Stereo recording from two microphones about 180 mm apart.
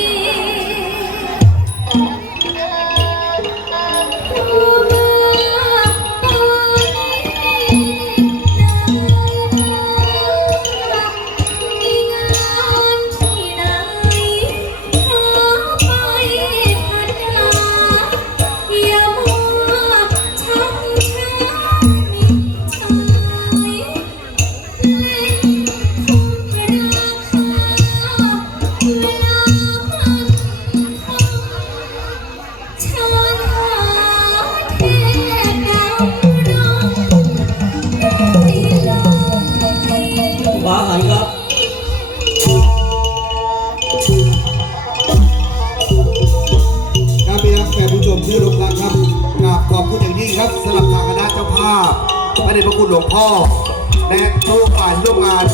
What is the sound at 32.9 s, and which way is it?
Music, 60° left (ahead or behind).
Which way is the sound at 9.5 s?
50° left (ahead or behind).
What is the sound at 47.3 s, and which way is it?
Music, 40° left (ahead or behind).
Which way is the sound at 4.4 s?
50° left (ahead or behind).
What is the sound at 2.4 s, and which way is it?
Music, 50° left (ahead or behind).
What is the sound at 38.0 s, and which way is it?
Music, 55° left (ahead or behind).